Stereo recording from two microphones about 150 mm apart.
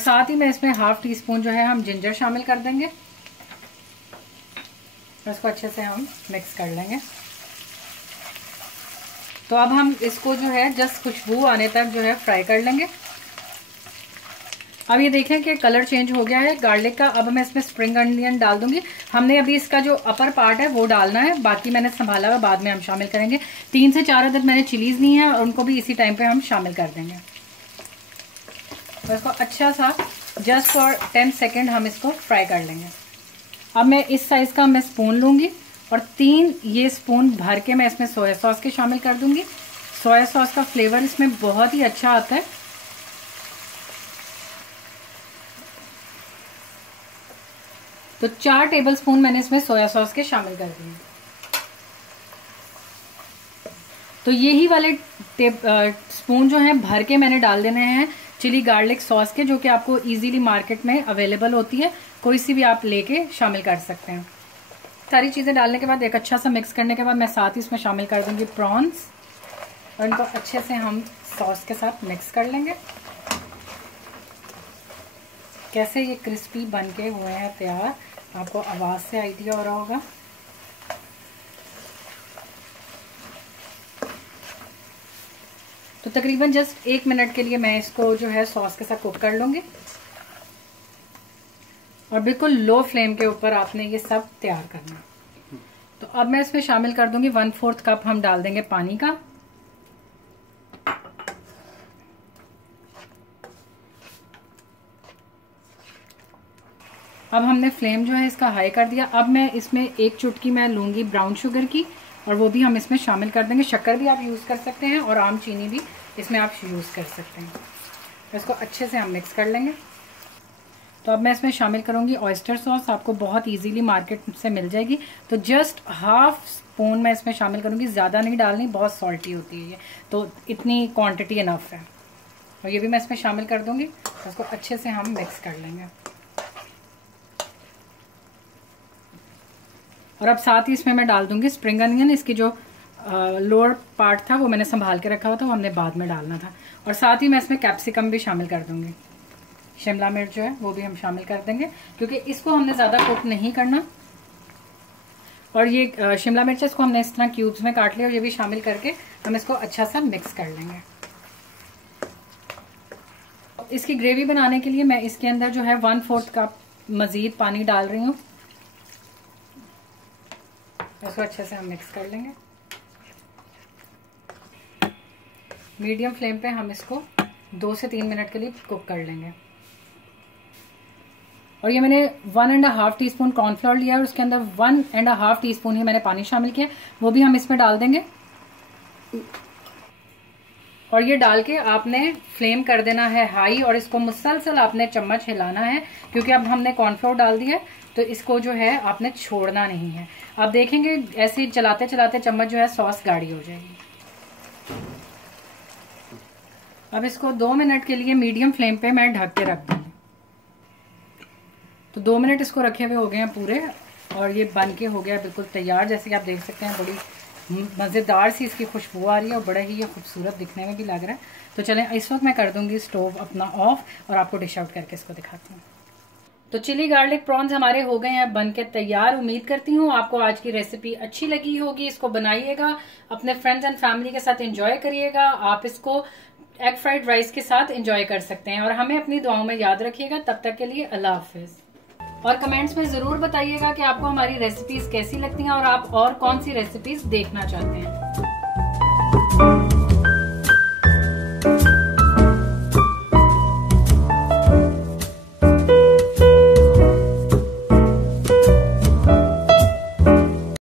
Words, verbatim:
साथ ही मैं इसमें हाफ टी स्पून जो है हम जिंजर शामिल कर देंगे। इसको अच्छे से हम मिक्स कर लेंगे। तो अब हम इसको जो है जस्ट खुशबू आने तक जो है फ्राई कर लेंगे। अब ये देखें कि कलर चेंज हो गया है गार्लिक का। अब मैं इसमें स्प्रिंग अनियन डाल दूंगी। हमने अभी इसका जो अपर पार्ट है वो डालना है, बाकी मैंने संभाला हुआ बाद में हम शामिल करेंगे। तीन से चार अदद मैंने चिलीज ली है और उनको भी इसी टाइम पे हम शामिल कर देंगे। तो इसको अच्छा सा जस्ट फॉर टेन सेकेंड हम इसको फ्राई कर लेंगे। अब मैं इस साइज का मैं स्पून लूंगी और तीन ये स्पून भर के मैं इसमें सोया सॉस के शामिल कर दूंगी। सोया सॉस का फ्लेवर इसमें बहुत ही अच्छा आता है। तो चार टेबलस्पून मैंने इसमें सोया सॉस के शामिल कर दिए। तो यही वाले स्पून जो हैं भर के मैंने डाल देने हैं चिली गार्लिक सॉस के, जो कि आपको इजीली मार्केट में अवेलेबल होती है, कोई सी भी आप लेके शामिल कर सकते हैं। सारी चीजें डालने के बाद एक अच्छा सा मिक्स करने के बाद मैं साथ ही इसमें शामिल कर दूंगी प्रॉन्स और इनको अच्छे से हम सॉस के साथ मिक्स कर लेंगे। कैसे ये क्रिस्पी बन के हुए हैं तैयार, आपको आवाज से आइडिया हो रहा होगा। तो तकरीबन जस्ट एक मिनट के लिए मैं इसको जो है सॉस के साथ कुक कर लूंगी और बिल्कुल लो फ्लेम के ऊपर आपने ये सब तैयार करना। तो अब मैं इसमें शामिल कर दूंगी वन फोर्थ कप हम डाल देंगे पानी का। अब हमने फ्लेम जो है इसका हाई कर दिया। अब मैं इसमें एक चुटकी मैं लूंगी ब्राउन शुगर की और वो भी हम इसमें शामिल कर देंगे। शक्कर भी आप यूज कर सकते हैं और आम चीनी भी इसमें आप यूज कर सकते हैं। तो इसको अच्छे से हम मिक्स कर लेंगे। तो अब मैं इसमें शामिल करूंगी ऑयस्टर सॉस, आपको बहुत इजीली मार्केट से मिल जाएगी। तो जस्ट हाफ स्पून मैं इसमें शामिल करूंगी, ज्यादा नहीं डालनी, बहुत सॉल्टी होती है ये, तो इतनी क्वांटिटी इनफ है। और ये भी मैं इसमें शामिल कर दूंगी। तो इसको अच्छे से हम मिक्स कर लेंगे। और अब साथ ही इसमें मैं डाल दूंगी स्प्रिंग अनियन। इसकी जो लोअर पार्ट था वो मैंने संभाल के रखा हुआ था, वो हमने बाद में डालना था। और साथ ही मैं इसमें कैप्सिकम भी शामिल कर दूंगी। शिमला मिर्च जो है वो भी हम शामिल कर देंगे, क्योंकि इसको हमने ज्यादा कुक नहीं करना। और ये शिमला मिर्च इसको हमने इस तरह क्यूब्स में काट लिया और ये भी शामिल करके हम इसको अच्छा सा मिक्स कर लेंगे। इसकी ग्रेवी बनाने के लिए मैं इसके अंदर जो है वन फोर्थ कप मजीद पानी डाल रही हूँ। इसको अच्छे से हम मिक्स कर लेंगे। मीडियम फ्लेम पे हम इसको दो से तीन मिनट के लिए कुक कर लेंगे। और ये मैंने one and half tea spoon cornflour लिया है और उसके अंदर one and half tea spoon ही मैंने पानी शामिल किया, वो भी हम इसमें डाल देंगे। और ये डाल के आपने फ्लेम कर देना है हाई और इसको मुसलसल आपने चम्मच हिलाना है, क्योंकि अब हमने कॉर्नफ्लोर डाल दिया है तो इसको जो है आपने छोड़ना नहीं है। आप देखेंगे ऐसे चलाते चलाते चम्मच जो है सॉस गाढ़ी हो जाएगी। अब इसको दो मिनट के लिए मीडियम फ्लेम पे मैं ढक के रख दूंगी। तो दो मिनट इसको रखे हुए हो गए हैं पूरे और ये बन के हो गया बिल्कुल तैयार। जैसे कि आप देख सकते हैं बड़ी मज़ेदार सी इसकी खुशबू आ रही है और बड़ा ही ये खूबसूरत दिखने में भी लग रहा है। तो चलें इस वक्त मैं कर दूंगी स्टोव अपना ऑफ और आपको डिश आउट करके इसको दिखाती हूँ। तो चिली गार्लिक प्रॉन्स हमारे हो गए हैं बनके तैयार। उम्मीद करती हूँ आपको आज की रेसिपी अच्छी लगी होगी। इसको बनाइएगा, अपने फ्रेंड्स एंड फैमिली के साथ एंजॉय करिएगा। आप इसको एग फ्राइड राइस के साथ एंजॉय कर सकते हैं और हमें अपनी दुआओं में याद रखिएगा। तब तक के लिए अल्लाह हाफिज। और कमेंट्स में जरूर बताइएगा कि आपको हमारी रेसिपीज कैसी लगती हैं और आप और कौन सी रेसिपीज देखना चाहते हैं।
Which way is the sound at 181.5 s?
35° left (ahead or behind).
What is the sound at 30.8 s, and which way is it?
Frying, 75° left (ahead or behind).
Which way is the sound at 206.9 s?
70° left (ahead or behind).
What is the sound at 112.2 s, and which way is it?
Speech, 60° left (ahead or behind).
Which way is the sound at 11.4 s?
90° left.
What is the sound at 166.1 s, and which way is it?
Speech, 45° left (ahead or behind).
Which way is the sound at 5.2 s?
70° left (ahead or behind).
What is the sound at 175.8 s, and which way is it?
Speech, 80° left.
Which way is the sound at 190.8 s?
50° left (ahead or behind).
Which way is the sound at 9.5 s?
85° left.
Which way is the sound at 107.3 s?
60° left (ahead or behind).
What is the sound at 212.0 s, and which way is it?
Speech, 65° left (ahead or behind).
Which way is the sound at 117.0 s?
70° left (ahead or behind).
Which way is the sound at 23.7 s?
50° left (ahead or behind).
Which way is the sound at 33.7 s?
40° left (ahead or behind).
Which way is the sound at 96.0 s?
75° left (ahead or behind).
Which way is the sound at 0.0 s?
70° left (ahead or behind).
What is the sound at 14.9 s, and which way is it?
Speech, 55° left (ahead or behind).